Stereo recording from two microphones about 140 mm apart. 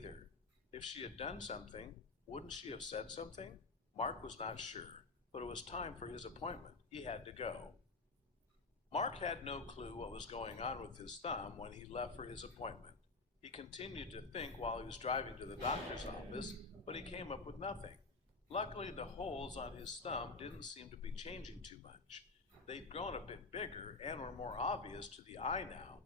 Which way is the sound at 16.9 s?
50° left (ahead or behind).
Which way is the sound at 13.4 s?
45° left (ahead or behind).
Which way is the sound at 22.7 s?
50° left (ahead or behind).